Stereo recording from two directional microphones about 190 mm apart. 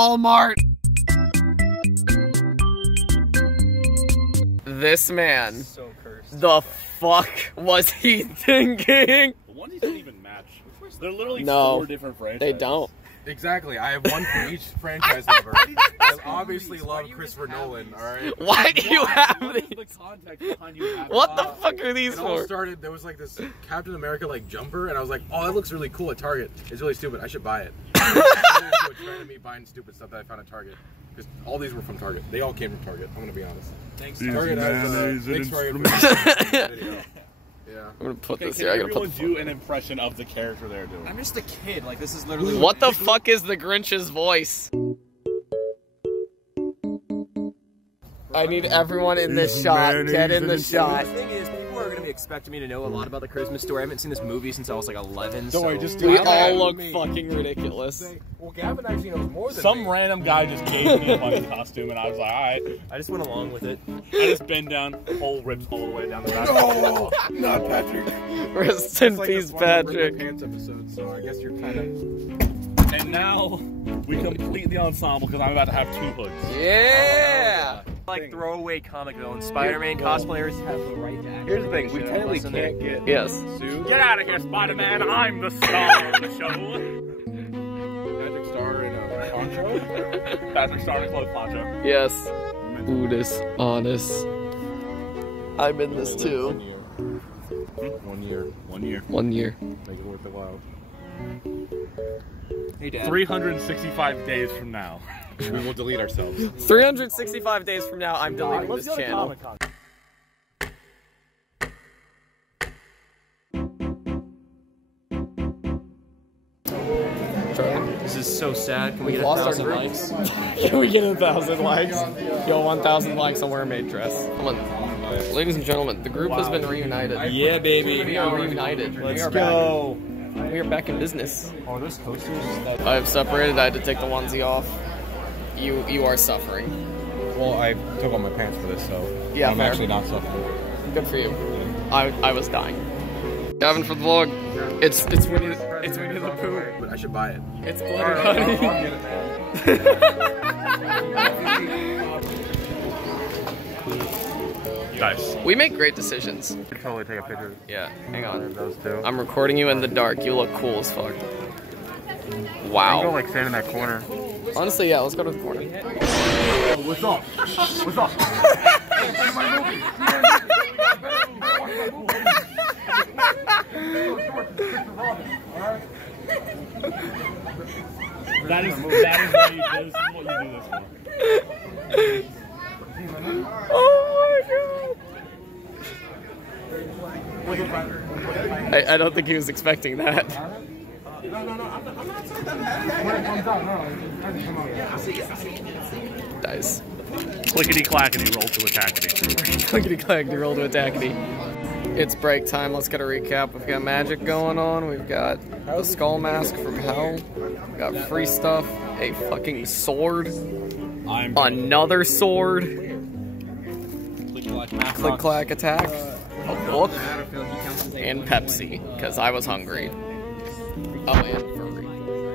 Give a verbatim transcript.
Walmart. This man. So cursed. The fuck was he thinking? The ones don't even match. They're literally no, four different franchises. They don't. Exactly. I have one for each franchise lover. I obviously love Christopher Nolan, alright? Why do you have what these? What is the context behind you having What the uh, fuck are these it for? It all started, there was like this Captain America like jumper, and I was like, oh, that looks really cool at Target. It's really stupid. I should buy it. It was me buying stupid stuff that I found at Target. Because all these were from Target. They all came from Target. I'm gonna be honest. Thanks, Target. Thanks, Target. Video. Yeah. I'm gonna put okay, this here. I gotta put the do an impression of the character they're doing. I'm just a kid. Like this is literally. What the fuck is the Grinch's voice? I need everyone in this shot. Get in the shot. The thing is, people are gonna be expecting me to know a lot about the Christmas Story. I haven't seen this movie since I was like eleven. Don't so. worry, just do we all look me. fucking ridiculous. Well, Gavin actually knows more than Some me. random guy just gave me a bunny costume, and I was like, all right. I just went along with it. I just bend down, whole rips all the way down the back. No, not Patrick. Rest in like peace, Patrick. Pants episode, so I guess you're kind of. And now we complete the ensemble because I'm about to have two hoods. Yeah. Oh, yeah. Like throwaway comic villain Spider-Man cosplayers have the right to act. Here's the thing: we technically can't get yes. Sue. Get out of here, Spider-Man! I'm the star of the show. Patrick Star in a poncho. Patrick Star in a clothes poncho. Yes. Otis, honest. I'm in this too. One year. One year. One year. Make it worth the while. Hey, Dad. three hundred sixty-five days from now. We will delete ourselves. three hundred sixty-five days from now, I'm deleting right, this channel. This is so sad. Can we, we get a thousand likes? Can we get a thousand likes? Yo, one thousand likes, I'll wear a maid dress. Come on. Ladies and gentlemen, the group wow. has been reunited. Yeah, baby. We are reunited. Let's we are go. Back. We are back in business. Oh, those coasters that I have separated. I had to take the onesie off. You you are suffering. Well, I took off my pants for this, so yeah, I'm fair. actually not suffering. Good for you. I I was dying. Gavin for the vlog. It's it's Winnie it's Winnie the Pooh. But I should buy it. It's Glitter Honey. Nice. We make great decisions. You can totally take a picture. Yeah, hang on. Those two. I'm recording you in the dark. You look cool as fuck. Wow. I'm gonna like stand in that corner. Honestly, yeah, let's go to the corner. Oh, what's up? What's up? That is, that is why you do this. This is what you do this for. Oh my god. I, I don't think he was expecting that. No, no, no, I'm not, I'm not saying that. When it comes out, no. Come on. Yeah, I see it, I see it. Dice. Clickety clackety, roll to attackety. Clickety clackety, roll to attackety. It's break time. Let's get a recap. We've got magic going on. We've got the skull mask from hell. We've got free stuff. A fucking sword. I'm Another sword. Click clack attack. A book. And Pepsi, because I was hungry. Oh, and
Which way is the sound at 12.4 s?
25° left (ahead or behind).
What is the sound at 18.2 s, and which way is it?
Speech, 5° left (ahead or behind).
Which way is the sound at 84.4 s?
25° left (ahead or behind).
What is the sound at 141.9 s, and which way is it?
Speech, 10° left (ahead or behind).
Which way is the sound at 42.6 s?
5° left (ahead or behind).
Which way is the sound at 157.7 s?
10° left (ahead or behind).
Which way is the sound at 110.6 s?
Centre (ahead or behind).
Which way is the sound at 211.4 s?
10° left (ahead or behind).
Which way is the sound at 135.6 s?
50° left (ahead or behind).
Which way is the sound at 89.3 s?
40° right (ahead or behind).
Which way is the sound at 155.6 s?
15° left (ahead or behind).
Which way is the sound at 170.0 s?
15° left (ahead or behind).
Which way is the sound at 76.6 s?
20° right (ahead or behind).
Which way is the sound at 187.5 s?
15° left (ahead or behind).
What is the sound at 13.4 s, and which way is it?
Speech, 15° right (ahead or behind).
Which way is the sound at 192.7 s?
15° left (ahead or behind).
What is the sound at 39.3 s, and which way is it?
Speech, 55° right (ahead or behind).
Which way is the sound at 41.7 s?
15° right (ahead or behind).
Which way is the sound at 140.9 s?
25° left (ahead or behind).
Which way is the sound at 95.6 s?
5° left (ahead or behind).